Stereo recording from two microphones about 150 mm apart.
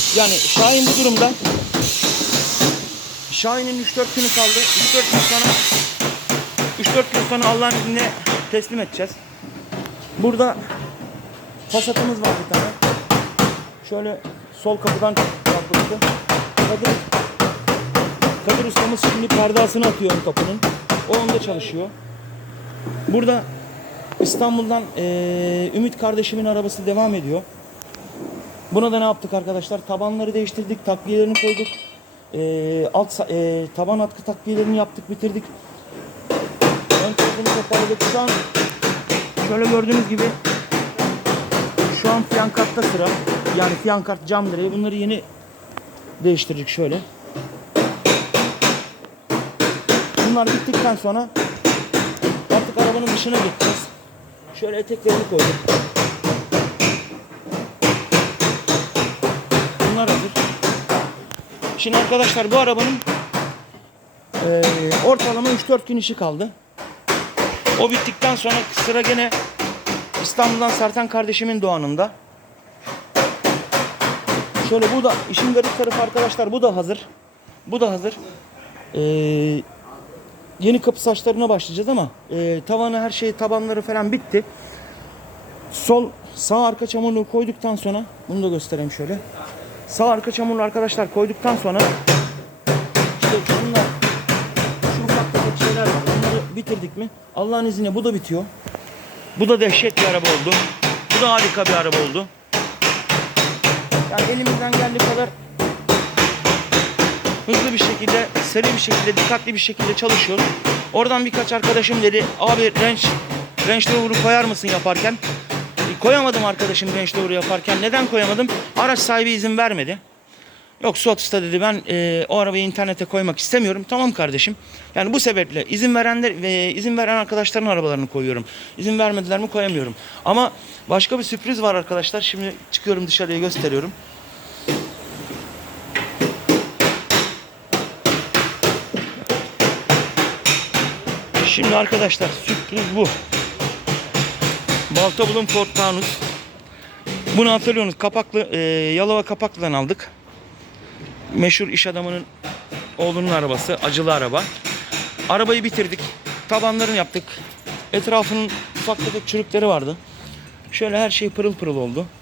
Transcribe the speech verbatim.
Yani Şahin bu durumda. Şahin'in üç dört günü kaldı. üç dört gün sonra üç dört gün sonra Allah'ın izniyle teslim edeceğiz. Burada Passat'ımız var bir tane. Şöyle sol kapıdan yapıldı. Kadir, Kadir ustamız şimdi perdasını atıyor ön kapının. O onda çalışıyor. Burada İstanbul'dan e, Ümit kardeşimin arabası devam ediyor. Buna da ne yaptık arkadaşlar? Tabanları değiştirdik, takviyelerini koyduk. E, alt e, taban atkı takviyelerini yaptık, bitirdik. Ön tarafını toparladık. Şu an şöyle gördüğünüz gibi şu an fiyankartta sıra. Yani fiyankart, cam direği, bunları yeni değiştirdik şöyle. Bunlar bittikten sonra artık arabanın dışına geçeceğiz. Şöyle eteklerini koyduk. Bunlar hazır. Şimdi arkadaşlar bu arabanın e, ortalama üç dört gün işi kaldı. O bittikten sonra sıra gene İstanbul'dan Sertan kardeşimin Doğan'ında. Şöyle bu da işin garip tarafı arkadaşlar, bu da hazır. Bu da hazır. Ee, yeni kapı saçlarına başlayacağız ama e, tavanı, her şey, tabanları falan bitti. Sol sağ arka çamurluğu koyduktan sonra, bunu da göstereyim şöyle. Sağ arka çamurluğu arkadaşlar koyduktan sonra işte şunlar, şu ufak tefek şeyler var. Bunları bitirdik mi Allah'ın izniyle bu da bitiyor. Bu da dehşet bir araba oldu. Bu da harika bir araba oldu. Yani elimizden geldiği kadar hızlı bir şekilde, seri bir şekilde, dikkatli bir şekilde çalışıyoruz. Oradan birkaç arkadaşım dedi, abi Range, Range Rover'u koyar mısın yaparken? E, koyamadım arkadaşım Range Rover'u yaparken. Neden koyamadım? Araç sahibi izin vermedi. Yok Suat Usta dedi, ben e, o arabayı internete koymak istemiyorum. Tamam kardeşim. Yani bu sebeple izin verenler ve izin veren arkadaşların arabalarını koyuyorum. İzin vermediler mi koyamıyorum. Ama başka bir sürpriz var arkadaşlar. Şimdi çıkıyorum dışarıya, gösteriyorum. Şimdi arkadaşlar sürpriz bu. Balta Bulum Ford Taunus. Bunu hatırlıyorsunuz. Kapaklı, e, Yalova kapaklıdan aldık. Meşhur iş adamının oğlunun arabası. Acılı araba. Arabayı bitirdik. Tabanlarını yaptık. Etrafının ufak tefek çürükleri vardı. Şöyle her şey pırıl pırıl oldu.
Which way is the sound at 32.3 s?
35° left (ahead or behind).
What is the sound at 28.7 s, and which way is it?
A man's voice, 35° left (ahead or behind).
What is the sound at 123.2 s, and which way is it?
Speech, 25° left (ahead or behind).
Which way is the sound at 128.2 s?
40° left (ahead or behind).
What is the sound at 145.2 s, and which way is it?
Speech, centre (ahead or behind).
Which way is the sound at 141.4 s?
30° left (ahead or behind).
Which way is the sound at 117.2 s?
5° left (ahead or behind).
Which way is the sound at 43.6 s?
25° left (ahead or behind).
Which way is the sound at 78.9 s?
40° left (ahead or behind).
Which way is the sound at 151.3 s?
20° left (ahead or behind).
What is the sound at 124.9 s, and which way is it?
Speech, 20° left (ahead or behind).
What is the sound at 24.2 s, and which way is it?
Speech, 30° left (ahead or behind).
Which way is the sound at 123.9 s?
40° left (ahead or behind).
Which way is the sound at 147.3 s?
10° left (ahead or behind).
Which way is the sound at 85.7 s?
20° left (ahead or behind).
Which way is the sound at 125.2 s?
35° left (ahead or behind).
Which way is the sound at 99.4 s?
15° left (ahead or behind).